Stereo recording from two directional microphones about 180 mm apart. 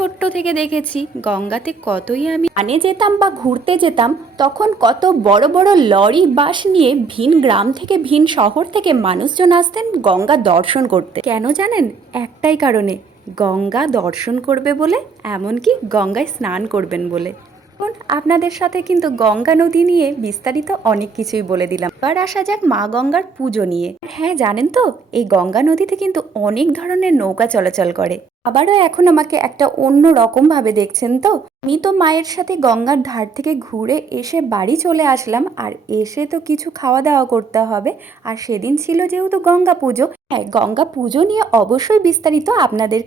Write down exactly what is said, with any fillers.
ছোট্ট থেকে দেখেছি গঙ্গাতে কতই আমি আনে যেতাম বা ঘুরতে যেতাম, তখন কত বড় বড় লরি বাস নিয়ে ভিন গ্রাম থেকে ভিন শহর থেকে মানুষজন আসতেন গঙ্গা দর্শন করতে। কেন জানেন? একটাই কারণে, গঙ্গা দর্শন করবে বলে, এমনকি গঙ্গায় স্নান করবেন বলে। আপনাদের সাথে কিন্তু গঙ্গা নদী নিয়ে বিস্তারিত অনেক কিছুই বলে দিলাম। এবার আসা যাক মা গঙ্গার পুজো নিয়ে। হ্যাঁ জানেন তো, এই গঙ্গা নদীতে কিন্তু অনেক ধরনের নৌকা চলাচল করে। আবারও এখন আমাকে একটা অন্য রকম ভাবে দেখছেন তো। আমি তো মায়ের সাথে গঙ্গার ধার থেকে ঘুরে এসে বাড়ি চলে আসলাম, আর এসে তো কিছু খাওয়া দাওয়া করতে হবে। আর সেদিন ছিল যেহেতু গঙ্গা পুজো, হ্যাঁ গঙ্গা পুজো নিয়ে অবশ্যই বিস্তারিত আপনাদের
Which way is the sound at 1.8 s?
10° right (ahead or behind).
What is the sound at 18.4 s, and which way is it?
A woman's voice, 5° right (ahead or behind).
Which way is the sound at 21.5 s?
20° right (ahead or behind).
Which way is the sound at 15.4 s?
5° right (ahead or behind).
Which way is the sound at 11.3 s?
5° right (ahead or behind).